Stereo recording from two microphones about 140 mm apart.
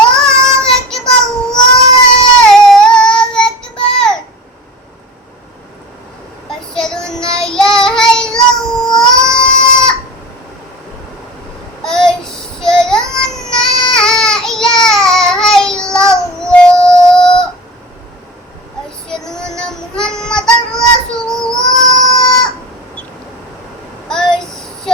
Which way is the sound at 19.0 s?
5° left (ahead or behind).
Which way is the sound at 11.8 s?
5° left (ahead or behind).